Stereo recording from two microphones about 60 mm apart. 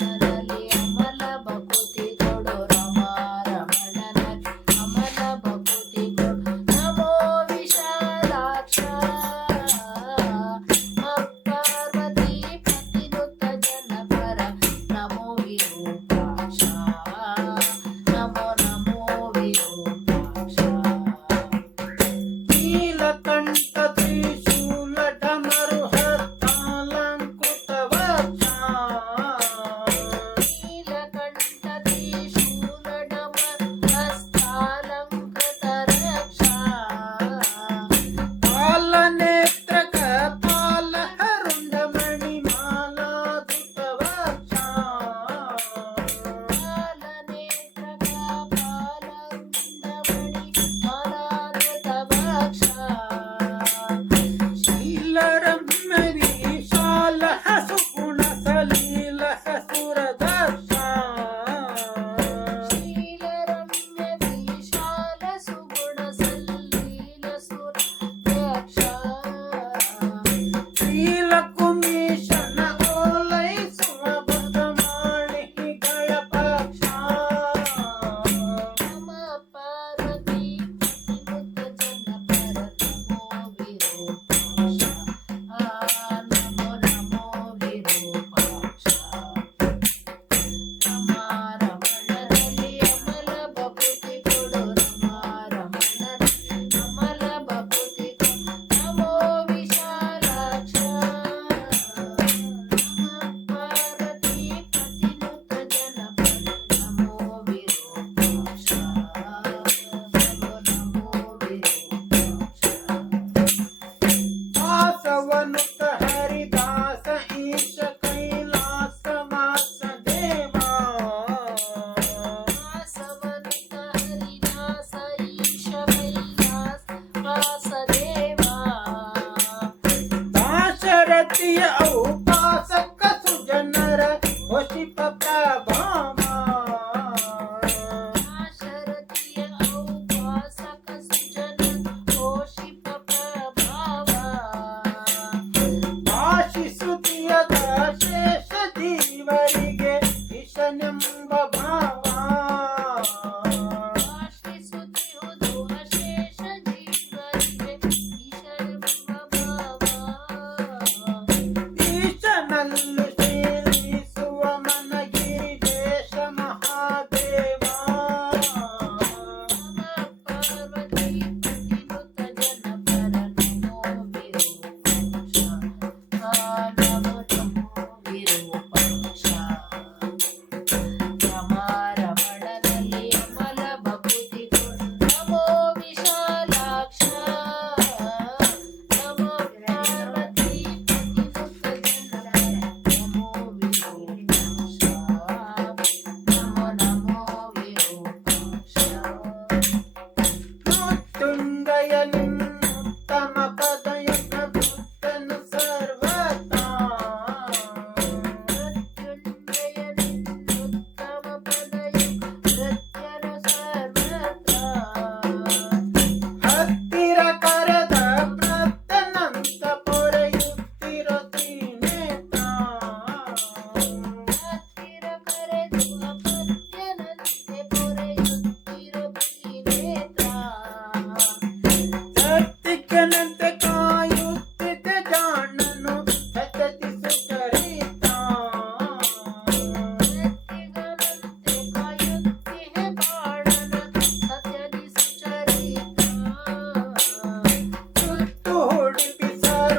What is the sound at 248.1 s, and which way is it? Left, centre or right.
Music, right.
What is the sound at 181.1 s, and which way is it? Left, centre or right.
Music, centre.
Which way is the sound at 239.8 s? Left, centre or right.
Centre.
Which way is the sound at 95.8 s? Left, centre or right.
Centre.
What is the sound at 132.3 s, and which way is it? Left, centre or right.
Music, right.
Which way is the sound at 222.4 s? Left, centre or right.
Centre.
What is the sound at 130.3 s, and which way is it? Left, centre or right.
Music, right.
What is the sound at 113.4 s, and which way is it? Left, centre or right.
Music, right.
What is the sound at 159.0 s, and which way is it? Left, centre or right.
Music, centre.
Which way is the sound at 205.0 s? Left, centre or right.
Right.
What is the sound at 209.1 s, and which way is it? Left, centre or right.
Music, centre.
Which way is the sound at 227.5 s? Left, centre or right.
Centre.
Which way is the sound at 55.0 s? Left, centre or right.
Right.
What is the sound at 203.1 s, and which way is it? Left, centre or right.
Music, right.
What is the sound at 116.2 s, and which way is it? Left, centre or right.
Music, right.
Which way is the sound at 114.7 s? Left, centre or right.
Right.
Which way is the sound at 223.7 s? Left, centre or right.
Right.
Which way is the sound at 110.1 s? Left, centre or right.
Right.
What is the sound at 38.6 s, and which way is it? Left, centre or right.
Music, right.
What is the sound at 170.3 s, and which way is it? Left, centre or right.
Music, centre.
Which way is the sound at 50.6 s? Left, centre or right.
Centre.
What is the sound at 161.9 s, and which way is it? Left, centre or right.
Music, right.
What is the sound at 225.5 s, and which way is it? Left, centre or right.
Music, centre.